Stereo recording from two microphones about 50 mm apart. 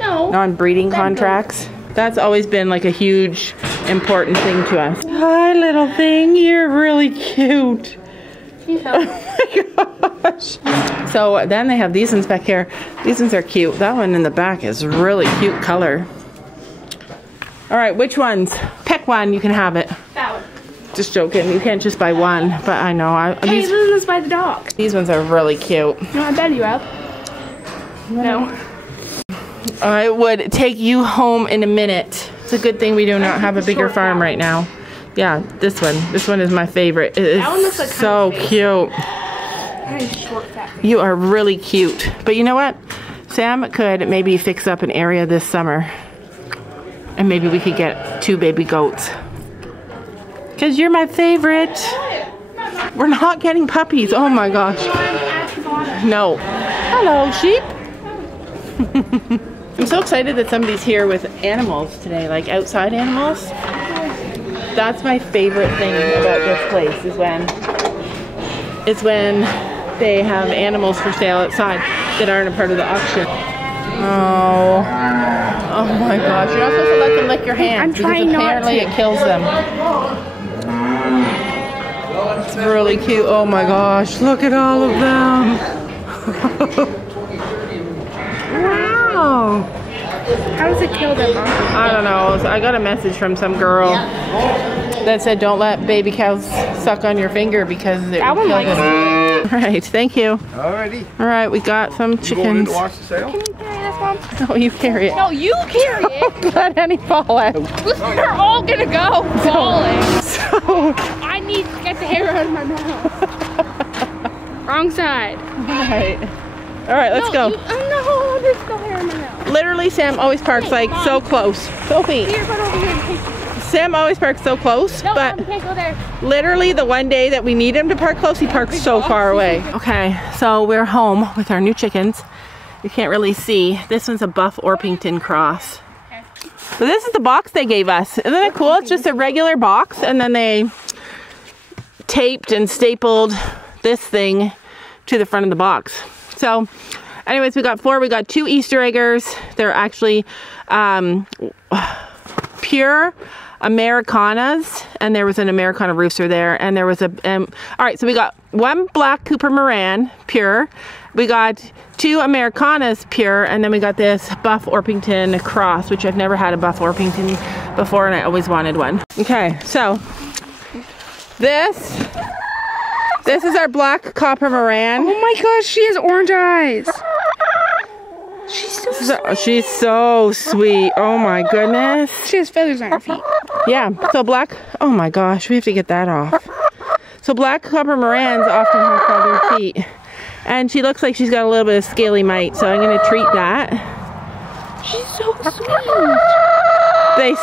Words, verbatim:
No. On breeding contracts. That's always been like a huge, important thing to us. Hi, little thing. You're really cute. Oh my gosh. So then they have these ones back here. These ones are cute. That one in the back is really cute color. All right, which ones? Pick one. You can have it. That one. Just joking. You can't just buy one. But I know. I, hey, these, let's buy the dog. These ones are really cute. No, I bet you up. No. I would take you home in a minute. It's a good thing we do not have a bigger farm right now. Yeah, this one. This one is my favorite. It is that one looks like so cute. Short, you are really cute. But you know what? Sam could maybe fix up an area this summer. And maybe we could get two baby goats. Because you're my favorite. We're not getting puppies. Oh my gosh. No. Hello, sheep. I'm so excited that somebody's here with animals today, like outside animals. That's my favorite thing about this place is when it's when they have animals for sale outside that aren't a part of the auction. Oh, oh my gosh! You're not supposed to let them lick your hands because apparently it kills them. It's really cute. Oh my gosh! Look at all of them. Wow. How does it kill them, Mom? I don't know. I got a message from some girl that said don't let baby cows suck on your finger because it will kill them. Right, thank you. Alrighty. Alright, we got some chickens. You going in to watch the sale? Can you carry this, Mom? No, you carry it. No, you carry it. Don't let any fall out. They're all gonna go falling. So I need to get the hair out of my mouth. Wrong side. Right. Alright, let's no, go. You, oh no, there's still hair in my mouth. Literally, Sam always parks hey, like Mom. so close. Sophie. Here, but over here and take you. Sam always parks so close, no, but Mom, can't go there. Literally the one day that we need him to park close, he parks so far away. Okay, so we're home with our new chickens. You can't really see. This one's a Buff Orpington cross. Okay. So this is the box they gave us. Isn't it cool? It's just a regular box, and then they taped and stapled this thing to the front of the box. So anyways, we got four. We got two Easter eggers. They're actually um, pure Americanas, and there was an Americana rooster there, and there was a um, all right, so we got one black Cooper Moran pure, we got two Americanas pure, and then we got this Buff Orpington cross, which I've never had a Buff Orpington before, and I always wanted one. Okay, so this this is our black Copper Moran. Oh my gosh, she has orange eyes. She's so sweet. So, she's so sweet. Oh my goodness. She has feathers on her feet. Yeah. So black. Oh my gosh. We have to get that off. So black Copper Morans often have feathered feet. And she looks like she's got a little bit of scaly mite. So I'm going to treat that. She's so sweet. They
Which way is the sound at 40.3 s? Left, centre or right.
Centre.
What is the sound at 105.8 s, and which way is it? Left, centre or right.
Speech, centre.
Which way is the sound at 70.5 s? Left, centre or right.
Centre.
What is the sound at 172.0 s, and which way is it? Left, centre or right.
Chicken, centre.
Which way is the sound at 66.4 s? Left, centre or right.
Centre.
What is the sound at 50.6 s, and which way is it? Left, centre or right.
A woman's voice, centre.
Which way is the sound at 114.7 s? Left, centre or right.
Centre.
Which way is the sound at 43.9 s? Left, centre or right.
Centre.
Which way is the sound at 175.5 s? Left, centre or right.
Centre.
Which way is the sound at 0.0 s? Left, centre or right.
Centre.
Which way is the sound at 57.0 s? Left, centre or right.
Centre.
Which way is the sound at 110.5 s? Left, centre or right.
Centre.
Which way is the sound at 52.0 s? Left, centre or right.
Left.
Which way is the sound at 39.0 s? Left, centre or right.
Left.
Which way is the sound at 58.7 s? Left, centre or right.
Centre.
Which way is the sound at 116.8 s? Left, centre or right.
Centre.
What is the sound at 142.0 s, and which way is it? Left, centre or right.
Speech, centre.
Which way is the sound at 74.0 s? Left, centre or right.
Centre.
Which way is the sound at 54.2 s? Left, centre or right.
Centre.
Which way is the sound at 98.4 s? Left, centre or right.
Centre.